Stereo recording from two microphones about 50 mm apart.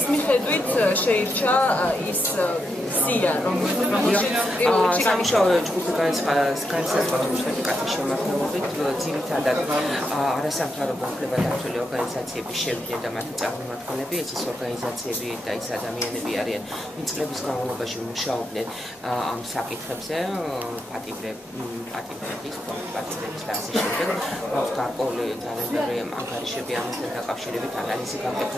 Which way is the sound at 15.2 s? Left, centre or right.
Centre.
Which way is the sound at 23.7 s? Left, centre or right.
Centre.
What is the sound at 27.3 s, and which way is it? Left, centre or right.
Speech, centre.